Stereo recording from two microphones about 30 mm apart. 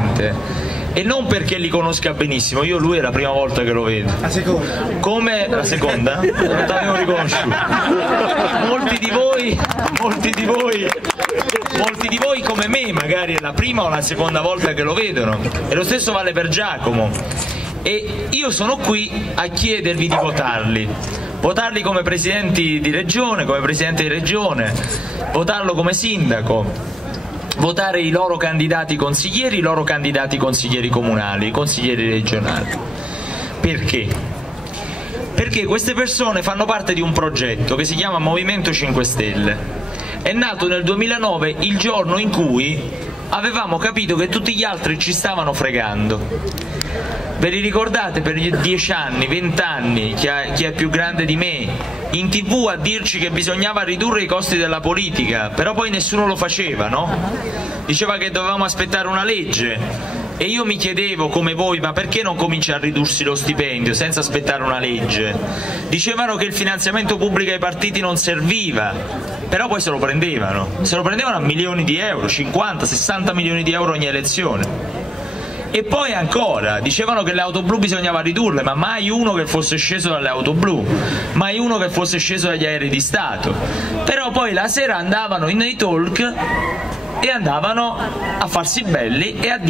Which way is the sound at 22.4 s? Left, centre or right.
Right.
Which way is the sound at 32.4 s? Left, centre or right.
Right.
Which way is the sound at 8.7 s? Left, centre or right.
Right.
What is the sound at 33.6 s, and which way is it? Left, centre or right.
Speech, right.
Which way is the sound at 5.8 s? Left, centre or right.
Right.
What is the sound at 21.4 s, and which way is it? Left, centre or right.
A man's voice, right.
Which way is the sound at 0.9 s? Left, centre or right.
Right.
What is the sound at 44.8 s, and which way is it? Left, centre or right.
A man's voice, right.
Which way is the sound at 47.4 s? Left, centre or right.
Right.